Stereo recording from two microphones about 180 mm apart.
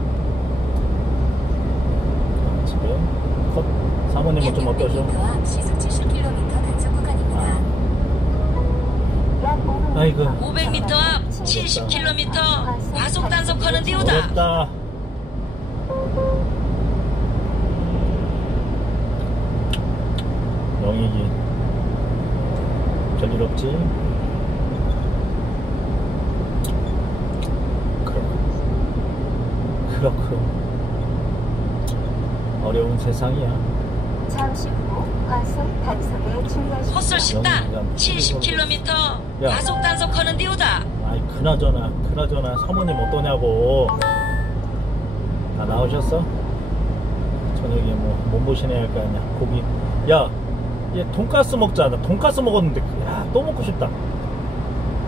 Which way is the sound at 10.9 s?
65° left (ahead or behind).